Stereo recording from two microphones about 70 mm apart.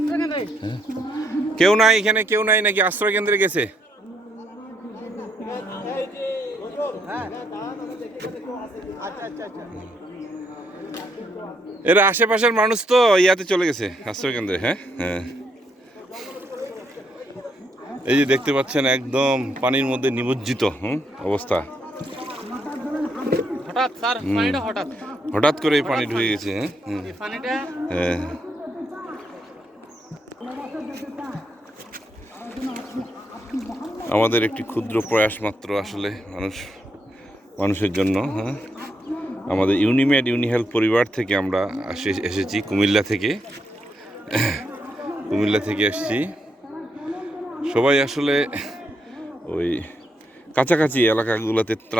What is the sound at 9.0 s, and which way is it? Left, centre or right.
Speech, right.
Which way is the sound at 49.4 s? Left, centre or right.
Centre.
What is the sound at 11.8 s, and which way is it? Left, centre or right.
A man's voice, right.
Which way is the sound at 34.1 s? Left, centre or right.
Left.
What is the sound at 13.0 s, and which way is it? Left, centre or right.
Speech, centre.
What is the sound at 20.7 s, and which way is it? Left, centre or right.
Speech, left.